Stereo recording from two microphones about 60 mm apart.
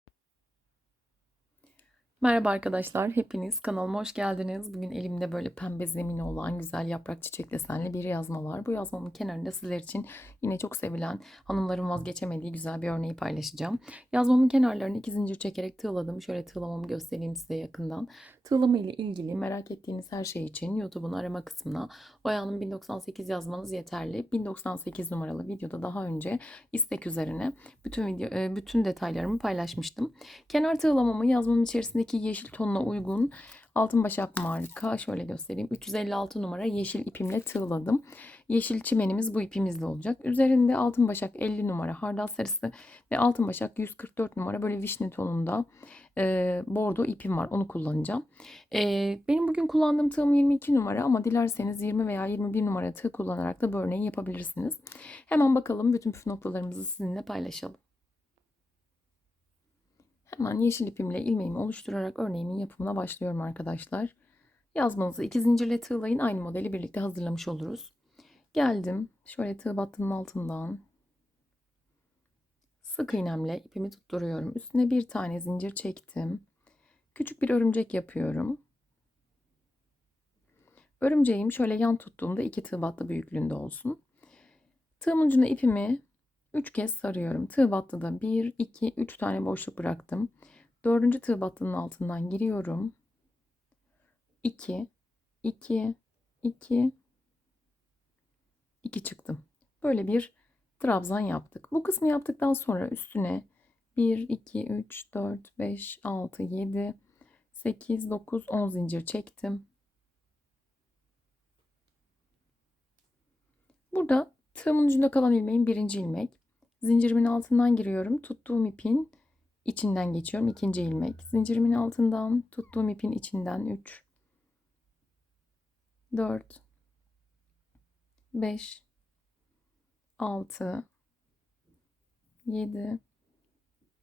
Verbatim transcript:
Merhaba arkadaşlar, hepiniz kanalıma hoş geldiniz. Bugün elimde böyle pembe zemini olan güzel yaprak çiçek desenli bir yazma var. Bu yazmamın kenarında sizler için yine çok sevilen, hanımların vazgeçemediği güzel bir örneği paylaşacağım. Yazmamın kenarlarını iki zincir çekerek tığladım. Şöyle tığlamamı göstereyim size yakından. Tığlama ile ilgili merak ettiğiniz her şey için YouTube'un arama kısmına Oya bin doksan sekiz yazmanız yeterli. bin doksan sekiz numaralı videoda daha önce istek üzerine bütün video, bütün detaylarımı paylaşmıştım. Kenar tığlamamı yazmamın içerisindeki yeşil tonuna uygun altın başak marka şöyle göstereyim. üç yüz elli altı numara yeşil ipimle tığladım. Yeşil çimenimiz bu ipimizle olacak. Üzerinde altın başak elli numara hardal sarısı ve altın başak yüz kırk dört numara böyle vişne tonunda e, bordo ipim var. Onu kullanacağım. E, benim bugün kullandığım tığım yirmi iki numara ama dilerseniz yirmi veya yirmi bir numara tığ kullanarak da bu örneği yapabilirsiniz. Hemen bakalım, bütün püf noktalarımızı sizinle paylaşalım. Hemen yeşil ipimle ilmeğimi oluşturarak örneğimin yapımına başlıyorum arkadaşlar. Yazmanızı iki zincirle tığlayın. Aynı modeli birlikte hazırlamış oluruz. Geldim. Şöyle tığ battının altından sık iğnemle ipimi tutturuyorum. Üstüne bir tane zincir çektim. Küçük bir örümcek yapıyorum. Örümceğim şöyle yan tuttuğumda iki tığ battı büyüklüğünde olsun. Tığımın ucuna ipimi üç kez sarıyorum. Tığ battıda bir, iki, üç tane boşluk bıraktım. dördüncü tığ battının altından giriyorum. iki, iki, iki, iki çıktım. Böyle bir trabzan yaptık. Bu kısmı yaptıktan sonra üstüne bir, iki, üç, dört, beş, altı, yedi, sekiz, dokuz, on zincir çektim. Burada tığımın ucunda kalan ilmeğin birinci ilmek. Zincirimin altından giriyorum. Tuttuğum ipin içinden geçiyorum. İkinci ilmek. Zincirimin altından tuttuğum ipin içinden üç, dört, beş, altı, yedi,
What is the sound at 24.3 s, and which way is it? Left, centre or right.
Speech, centre.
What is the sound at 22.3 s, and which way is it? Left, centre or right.
Speech, centre.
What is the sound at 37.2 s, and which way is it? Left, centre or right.
Speech, left.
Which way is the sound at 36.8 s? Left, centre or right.
Left.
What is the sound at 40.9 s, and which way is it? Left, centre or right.
Speech, left.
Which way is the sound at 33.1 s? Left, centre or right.
Left.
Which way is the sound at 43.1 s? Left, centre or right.
Left.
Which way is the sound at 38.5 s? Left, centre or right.
Left.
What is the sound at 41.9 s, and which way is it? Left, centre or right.
Speech, left.